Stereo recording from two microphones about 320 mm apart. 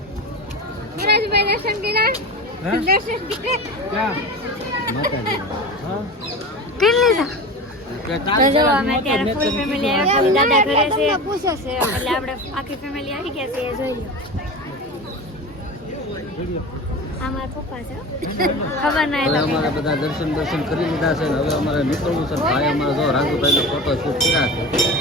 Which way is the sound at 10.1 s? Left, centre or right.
Right.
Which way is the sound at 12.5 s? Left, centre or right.
Centre.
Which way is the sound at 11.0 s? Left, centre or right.
Centre.